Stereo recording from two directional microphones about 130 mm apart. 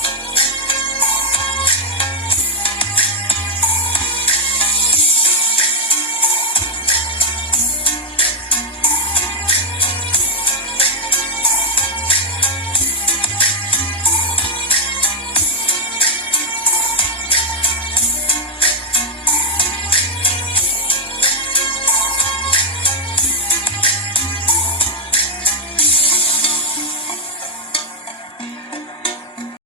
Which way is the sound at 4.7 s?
45° left (ahead or behind).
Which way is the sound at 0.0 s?
40° left (ahead or behind).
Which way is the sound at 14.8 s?
40° left (ahead or behind).